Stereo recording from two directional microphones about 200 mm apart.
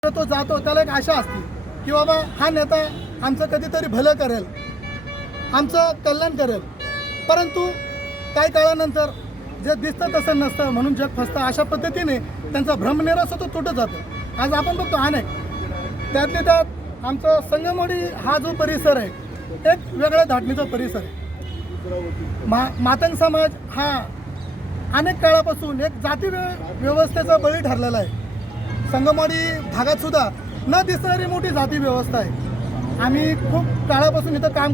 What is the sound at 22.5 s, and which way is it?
A man's voice, 10° left (ahead or behind).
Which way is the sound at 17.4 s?
10° left (ahead or behind).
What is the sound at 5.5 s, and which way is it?
Speech, 20° left (ahead or behind).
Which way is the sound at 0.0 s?
10° left (ahead or behind).